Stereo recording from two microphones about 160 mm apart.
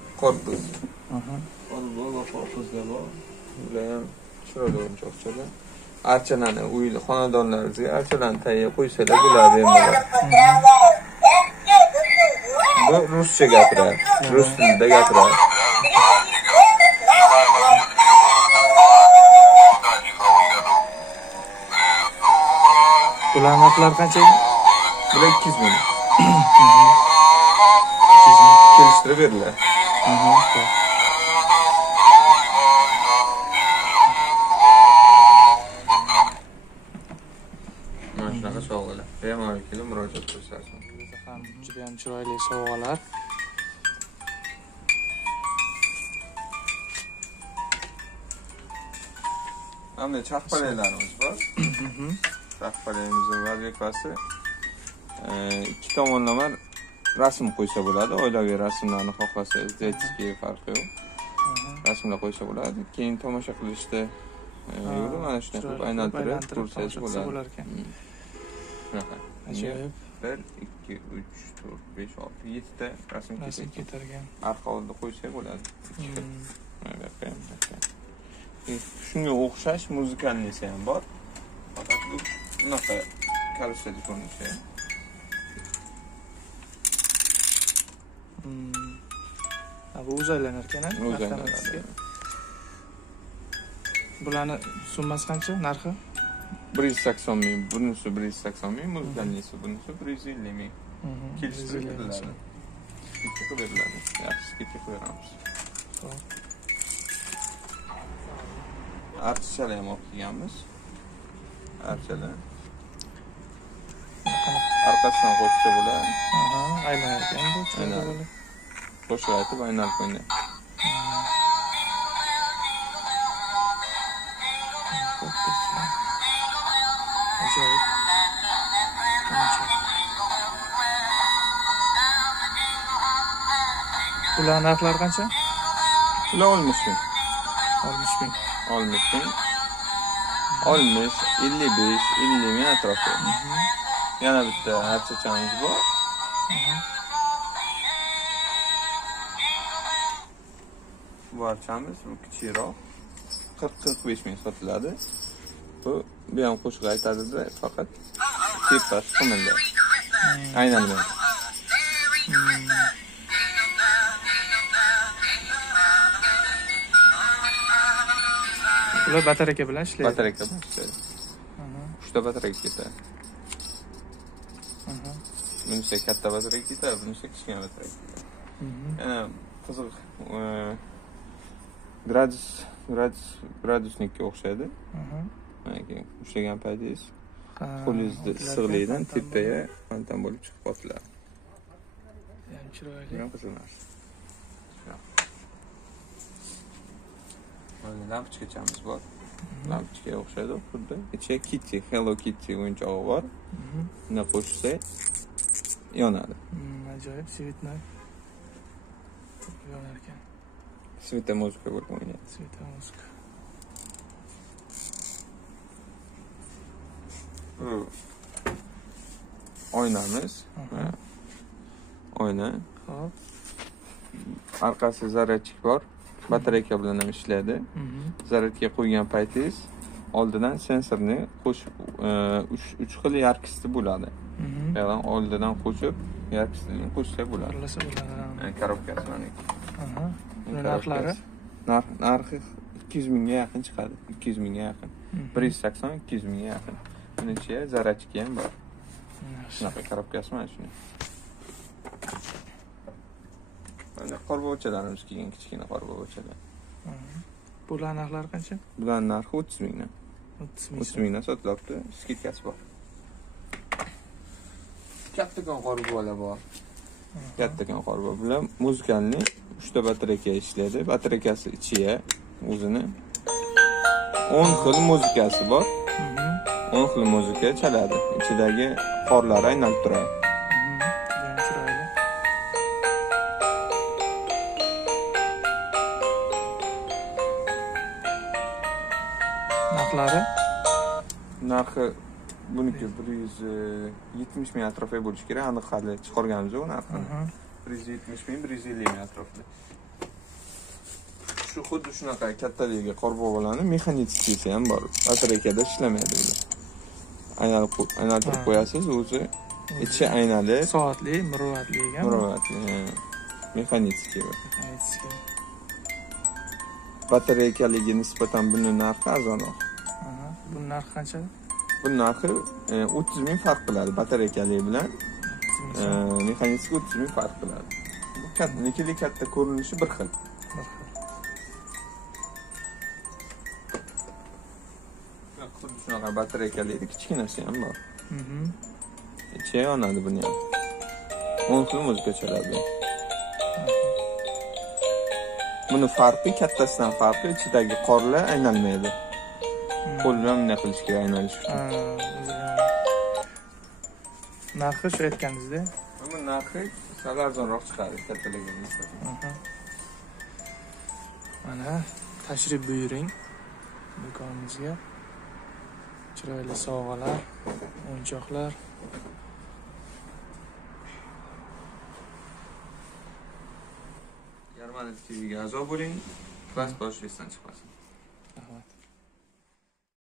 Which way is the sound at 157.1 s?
25° right (ahead or behind).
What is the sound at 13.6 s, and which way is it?
Speech, 10° right (ahead or behind).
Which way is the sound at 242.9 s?
55° right (ahead or behind).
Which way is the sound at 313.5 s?
50° right (ahead or behind).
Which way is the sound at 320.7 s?
10° left (ahead or behind).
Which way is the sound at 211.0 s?
60° right (ahead or behind).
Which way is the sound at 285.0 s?
20° left (ahead or behind).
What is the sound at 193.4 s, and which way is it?
Speech, 40° right (ahead or behind).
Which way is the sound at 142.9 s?
Centre (ahead or behind).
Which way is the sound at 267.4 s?
55° right (ahead or behind).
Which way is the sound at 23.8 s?
5° left (ahead or behind).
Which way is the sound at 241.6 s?
60° right (ahead or behind).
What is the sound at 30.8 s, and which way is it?
Synthetic singing, 15° left (ahead or behind).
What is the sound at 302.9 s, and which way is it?
Speech, 35° right (ahead or behind).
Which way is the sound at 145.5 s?
Centre (ahead or behind).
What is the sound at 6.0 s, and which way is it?
Speech, 35° right (ahead or behind).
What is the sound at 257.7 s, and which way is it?
A man's voice, 5° left (ahead or behind).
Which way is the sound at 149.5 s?
Centre (ahead or behind).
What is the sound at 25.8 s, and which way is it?
Music, centre (ahead or behind).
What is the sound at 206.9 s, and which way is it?
Speech, 10° left (ahead or behind).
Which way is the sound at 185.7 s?
50° right (ahead or behind).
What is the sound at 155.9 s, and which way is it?
Speech, 40° right (ahead or behind).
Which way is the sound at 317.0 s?
55° right (ahead or behind).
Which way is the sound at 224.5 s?
25° right (ahead or behind).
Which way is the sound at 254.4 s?
35° right (ahead or behind).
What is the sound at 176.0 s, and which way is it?
Speech, 35° right (ahead or behind).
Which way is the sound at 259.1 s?
50° right (ahead or behind).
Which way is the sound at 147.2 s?
15° left (ahead or behind).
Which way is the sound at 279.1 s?
40° right (ahead or behind).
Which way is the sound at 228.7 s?
40° right (ahead or behind).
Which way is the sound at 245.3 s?
35° right (ahead or behind).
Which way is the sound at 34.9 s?
Centre (ahead or behind).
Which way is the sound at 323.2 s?
40° right (ahead or behind).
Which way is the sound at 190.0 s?
70° right (ahead or behind).